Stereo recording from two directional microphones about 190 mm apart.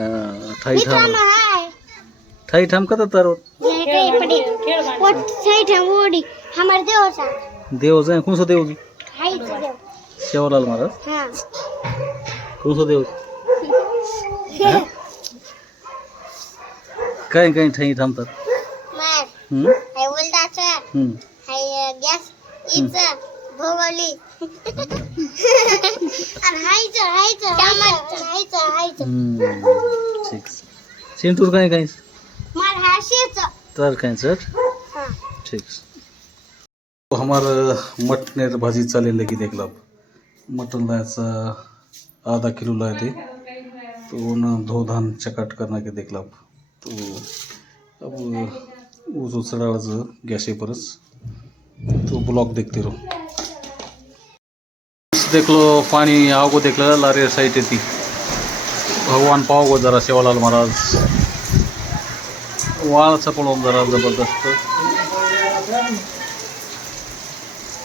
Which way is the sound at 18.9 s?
20° left (ahead or behind).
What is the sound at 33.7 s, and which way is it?
Speech, 5° left (ahead or behind).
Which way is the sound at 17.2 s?
5° left (ahead or behind).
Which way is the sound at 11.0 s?
15° right (ahead or behind).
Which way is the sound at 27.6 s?
10° left (ahead or behind).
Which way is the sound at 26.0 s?
50° left (ahead or behind).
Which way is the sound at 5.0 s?
35° right (ahead or behind).